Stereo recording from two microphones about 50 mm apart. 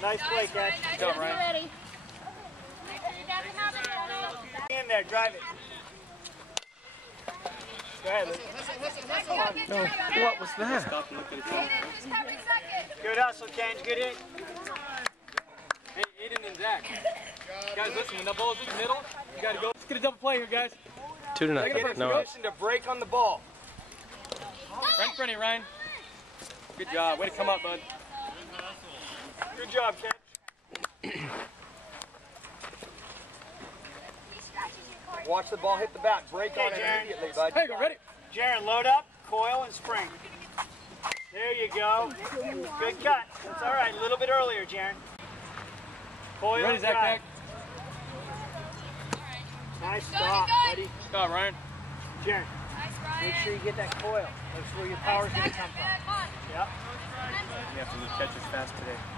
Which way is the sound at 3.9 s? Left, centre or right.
Right.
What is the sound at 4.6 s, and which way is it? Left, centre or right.
Speech, left.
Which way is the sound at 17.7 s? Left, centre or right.
Left.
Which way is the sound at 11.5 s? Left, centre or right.
Right.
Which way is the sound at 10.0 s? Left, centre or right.
Right.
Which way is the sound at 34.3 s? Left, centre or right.
Right.